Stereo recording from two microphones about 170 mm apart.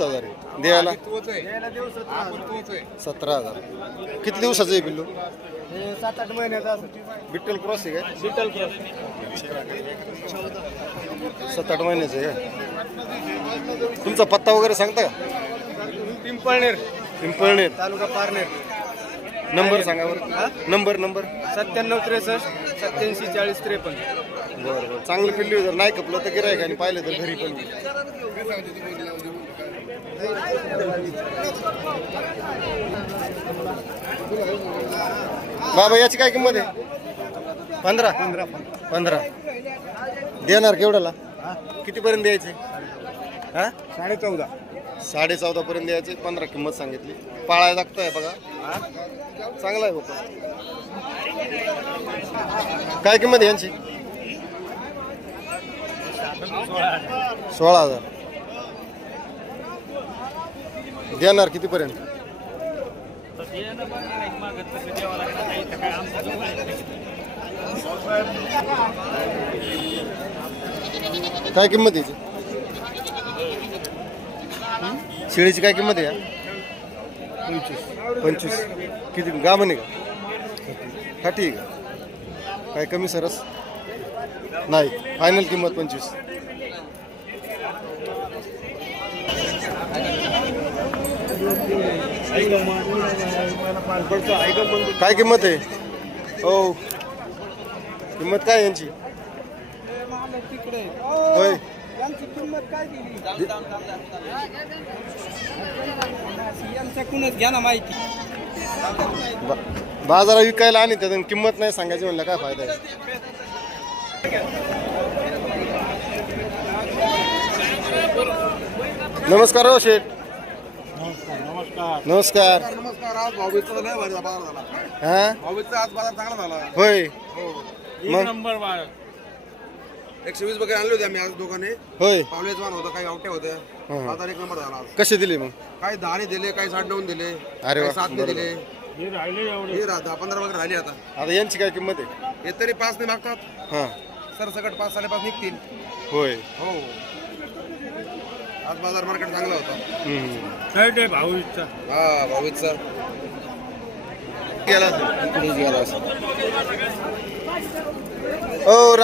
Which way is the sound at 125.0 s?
30° right (ahead or behind).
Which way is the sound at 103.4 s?
10° right (ahead or behind).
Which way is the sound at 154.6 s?
90° right.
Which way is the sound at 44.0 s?
20° left (ahead or behind).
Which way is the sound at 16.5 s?
Centre (ahead or behind).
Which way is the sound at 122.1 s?
45° right (ahead or behind).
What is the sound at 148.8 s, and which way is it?
Speech, 90° right.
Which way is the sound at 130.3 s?
80° right.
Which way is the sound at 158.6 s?
20° right (ahead or behind).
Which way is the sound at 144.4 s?
85° right.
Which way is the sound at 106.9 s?
85° right.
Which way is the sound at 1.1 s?
35° right (ahead or behind).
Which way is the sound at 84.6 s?
25° right (ahead or behind).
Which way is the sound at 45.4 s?
Centre (ahead or behind).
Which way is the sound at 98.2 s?
5° right (ahead or behind).